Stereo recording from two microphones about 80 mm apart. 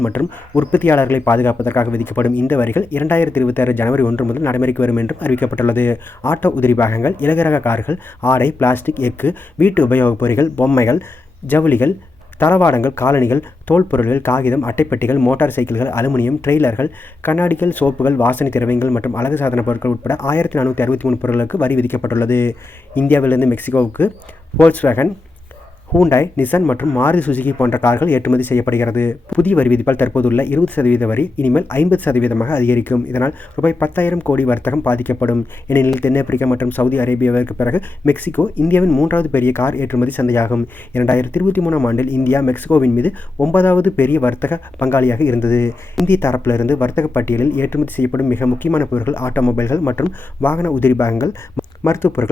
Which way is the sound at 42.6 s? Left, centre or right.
Centre.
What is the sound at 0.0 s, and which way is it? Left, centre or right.
Speech, left.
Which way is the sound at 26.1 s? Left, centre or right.
Left.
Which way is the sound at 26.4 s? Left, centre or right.
Left.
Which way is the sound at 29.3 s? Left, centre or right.
Centre.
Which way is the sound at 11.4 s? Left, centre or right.
Left.